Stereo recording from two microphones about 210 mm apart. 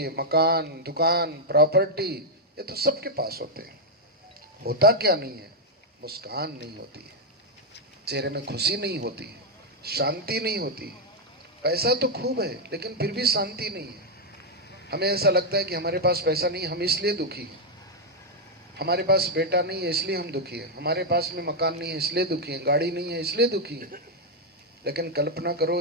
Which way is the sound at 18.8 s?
50° right (ahead or behind).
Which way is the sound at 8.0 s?
50° right (ahead or behind).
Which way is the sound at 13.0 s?
50° right (ahead or behind).